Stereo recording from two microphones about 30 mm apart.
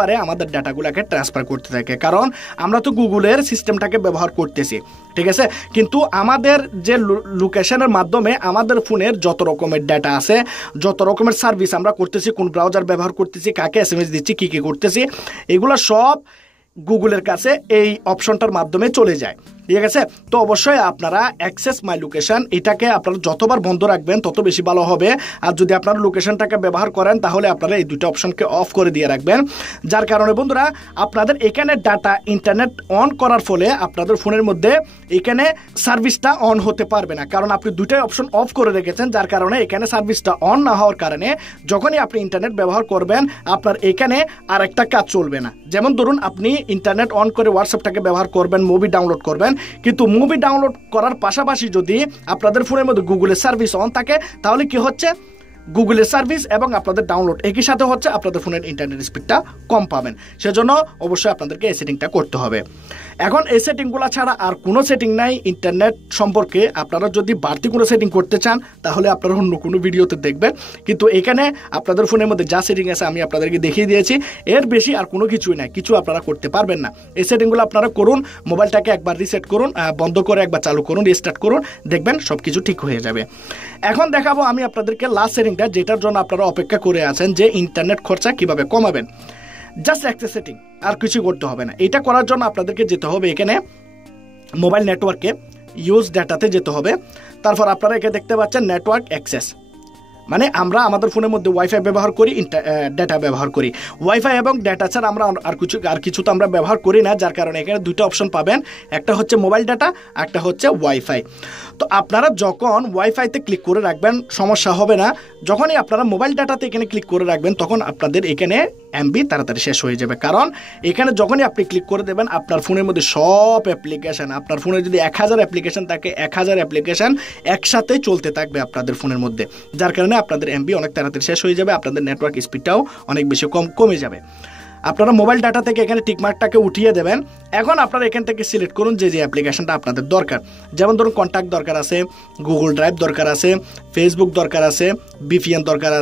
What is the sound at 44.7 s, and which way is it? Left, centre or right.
Speech, right.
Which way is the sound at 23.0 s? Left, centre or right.
Centre.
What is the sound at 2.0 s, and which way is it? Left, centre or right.
Speech, right.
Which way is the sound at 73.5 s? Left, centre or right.
Right.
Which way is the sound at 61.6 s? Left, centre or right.
Right.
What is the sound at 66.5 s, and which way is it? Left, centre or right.
Speech, right.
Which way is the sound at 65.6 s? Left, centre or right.
Right.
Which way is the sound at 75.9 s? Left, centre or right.
Right.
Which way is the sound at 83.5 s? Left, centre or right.
Right.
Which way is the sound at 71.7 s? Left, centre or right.
Right.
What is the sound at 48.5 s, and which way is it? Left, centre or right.
Speech, right.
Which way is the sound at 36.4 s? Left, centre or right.
Right.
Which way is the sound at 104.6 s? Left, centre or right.
Right.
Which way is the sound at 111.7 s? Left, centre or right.
Centre.